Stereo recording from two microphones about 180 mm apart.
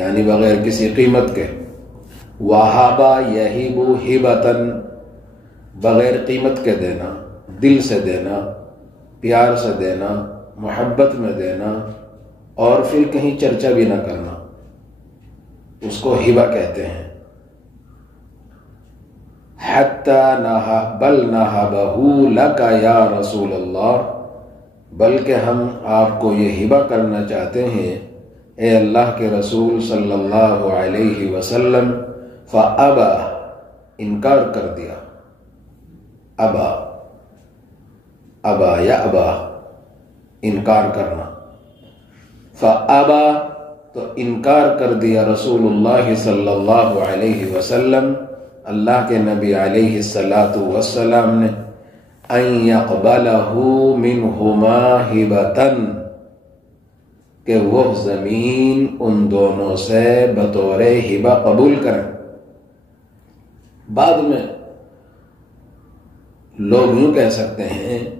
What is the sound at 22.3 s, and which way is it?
A man's voice, 5° left (ahead or behind).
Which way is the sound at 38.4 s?
10° left (ahead or behind).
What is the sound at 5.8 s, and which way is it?
A man's voice, 5° left (ahead or behind).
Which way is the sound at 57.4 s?
5° left (ahead or behind).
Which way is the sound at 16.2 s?
5° left (ahead or behind).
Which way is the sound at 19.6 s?
5° left (ahead or behind).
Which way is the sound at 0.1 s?
5° left (ahead or behind).